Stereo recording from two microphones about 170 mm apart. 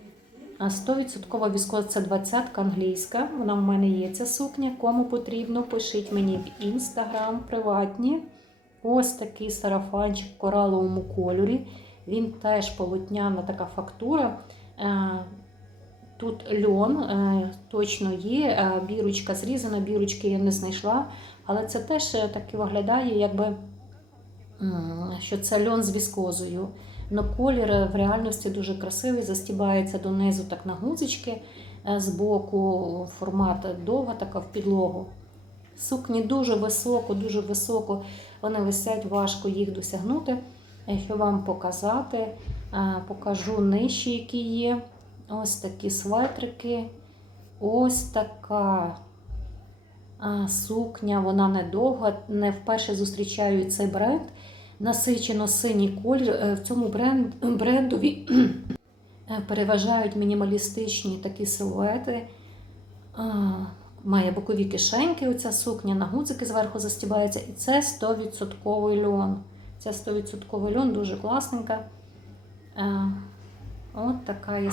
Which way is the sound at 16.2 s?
30° right (ahead or behind).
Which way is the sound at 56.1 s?
30° right (ahead or behind).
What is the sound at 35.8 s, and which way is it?
A woman's voice, 30° right (ahead or behind).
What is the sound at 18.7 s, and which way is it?
A woman's voice, 30° right (ahead or behind).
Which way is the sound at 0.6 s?
25° right (ahead or behind).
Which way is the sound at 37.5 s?
35° right (ahead or behind).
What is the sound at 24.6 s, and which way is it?
A woman's voice, 30° right (ahead or behind).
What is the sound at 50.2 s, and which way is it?
Speech, 30° right (ahead or behind).